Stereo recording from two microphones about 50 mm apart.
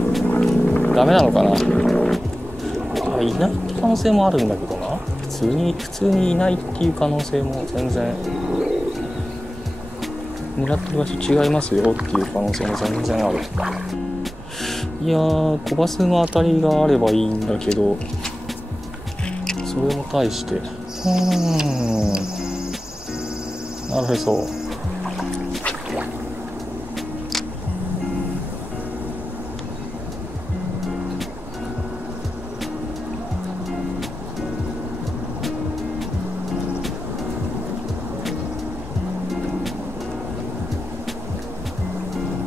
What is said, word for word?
ダメなのかな。いない可能性もあるんだけどな。普通に普通にいないっていう可能性も全然、狙ってる場所違いますよっていう可能性も全然ある。いやー、小バスの当たりがあればいいんだけど、それも対して、うーん、なるへそ。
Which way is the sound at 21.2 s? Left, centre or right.
Centre.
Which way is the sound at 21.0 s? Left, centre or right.
Centre.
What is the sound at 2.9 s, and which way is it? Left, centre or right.
Speech, centre.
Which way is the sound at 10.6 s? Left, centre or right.
Centre.